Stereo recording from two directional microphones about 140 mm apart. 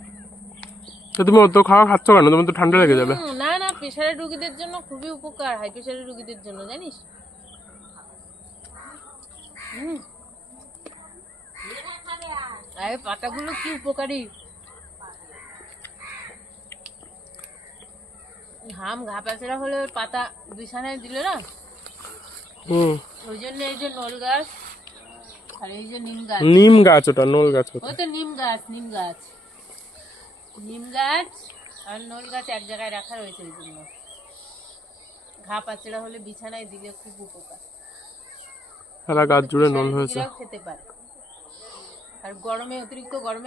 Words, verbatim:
তো তুমি অত খাওয়া খাচ্ছ কেন? তোমার তো ঠান্ডা লেগে যাবে। না না, প্রেসারের রোগীদের জন্য খুবই উপকার, হাই প্রেসারের রোগীদের জন্য, জানিস? হুম, এই পাতাগুলো কি উপকারী। হাম ঘা প্যাঁচড়া হলে পাতা বিছানায় দিলে না, ওই জন্য এই যে নল গাছ আর এই যে নিম গাছ, নিম গাছ ওটা নল গাছ, ওই তো নিম গাছ, নিম গাছ নিম গাছ আর নল গাছ এক জায়গায় রাখা রয়েছে, এই জন্য ঘা প্যাঁচড়া হলে বিছানায় দিলে খুব উপকার। সারা গাছ জুড়ে নল হয়েছে, খেতে পারে। আর গরমে, অতিরিক্ত গরমে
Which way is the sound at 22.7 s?
40° left (ahead or behind).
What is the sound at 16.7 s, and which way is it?
Bird, 20° left (ahead or behind).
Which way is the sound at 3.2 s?
Centre (ahead or behind).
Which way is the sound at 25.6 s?
25° left (ahead or behind).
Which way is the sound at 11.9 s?
35° right (ahead or behind).